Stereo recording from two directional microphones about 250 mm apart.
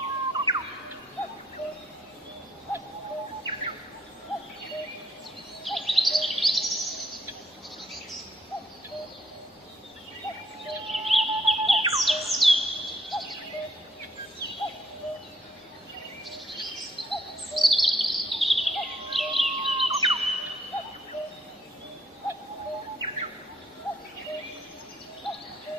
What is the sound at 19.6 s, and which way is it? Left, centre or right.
Bird, right.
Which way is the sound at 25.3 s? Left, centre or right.
Centre.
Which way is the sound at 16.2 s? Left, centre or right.
Centre.